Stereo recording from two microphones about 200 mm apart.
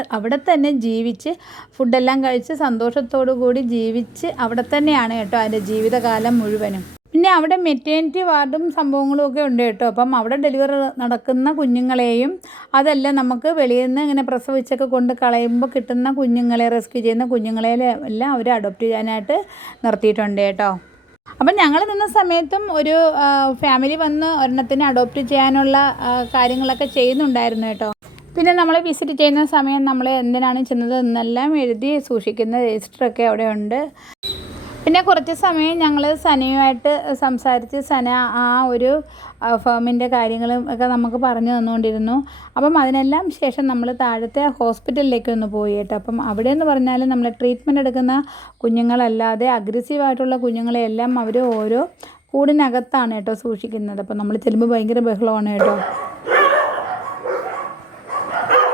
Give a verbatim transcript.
അവിടെ തന്നെ ജീവിച്ച് ഫുഡെല്ലാം കഴിച്ച് സന്തോഷത്തോടു കൂടി ജീവിച്ച് അവിടെ തന്നെയാണ് കേട്ടോ അതിൻ്റെ ജീവിതകാലം മുഴുവനും. പിന്നെ അവിടെ മെറ്റേണിറ്റി വാർഡും സംഭവങ്ങളും ഒക്കെ ഉണ്ട് കേട്ടോ. അപ്പം അവിടെ ഡെലിവറി നടക്കുന്ന കുഞ്ഞുങ്ങളെയും അതെല്ലാം നമുക്ക് വെളിയിൽ നിന്ന് ഇങ്ങനെ പ്രസവിച്ചൊക്കെ കൊണ്ട് കളയുമ്പോൾ കിട്ടുന്ന കുഞ്ഞുങ്ങളെ റെസ്ക്യൂ ചെയ്യുന്ന കുഞ്ഞുങ്ങളെ എല്ലാം അവർ അഡോപ്റ്റ് ചെയ്യാനായിട്ട് നിർത്തിയിട്ടുണ്ട് കേട്ടോ. അപ്പം ഞങ്ങൾ നിന്ന സമയത്തും ഒരു ഫാമിലി വന്ന് ഒരെണ്ണത്തിനെ അഡോപ്റ്റ് ചെയ്യാനുള്ള കാര്യങ്ങളൊക്കെ ചെയ്യുന്നുണ്ടായിരുന്നു കേട്ടോ. പിന്നെ നമ്മൾ വിസിറ്റ് ചെയ്യുന്ന സമയം നമ്മൾ എന്തിനാണ് ചെന്നത് എന്നെല്ലാം എഴുതി സൂക്ഷിക്കുന്ന രജിസ്റ്ററൊക്കെ അവിടെ ഉണ്ട്. പിന്നെ കുറച്ച് സമയം ഞങ്ങൾ സനയുമായിട്ട് സംസാരിച്ച് സന ആ ഒരു ഫേമിൻ്റെ കാര്യങ്ങളും ഒക്കെ നമുക്ക് പറഞ്ഞു തന്നുകൊണ്ടിരുന്നു. അപ്പം അതിനെല്ലാം ശേഷം നമ്മൾ താഴത്തെ ഹോസ്പിറ്റലിലേക്ക് ഒന്ന് പോയി കേട്ടോ. അപ്പം അവിടെ എന്ന് പറഞ്ഞാൽ നമ്മൾ ട്രീറ്റ്മെൻറ്റ് എടുക്കുന്ന കുഞ്ഞുങ്ങളല്ലാതെ അഗ്രസീവായിട്ടുള്ള കുഞ്ഞുങ്ങളെയെല്ലാം അവർ ഓരോ കൂടിനകത്താണ് കേട്ടോ സൂക്ഷിക്കുന്നത്. അപ്പം നമ്മൾ ചെല്ലുമ്പോൾ ഭയങ്കര ബഹളമാണ് കേട്ടോ.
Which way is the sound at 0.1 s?
5° right (ahead or behind).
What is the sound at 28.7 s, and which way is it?
A woman's voice, 25° left (ahead or behind).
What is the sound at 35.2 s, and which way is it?
A woman's voice, 35° left (ahead or behind).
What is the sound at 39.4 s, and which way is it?
A woman's voice, 10° left (ahead or behind).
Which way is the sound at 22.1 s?
20° left (ahead or behind).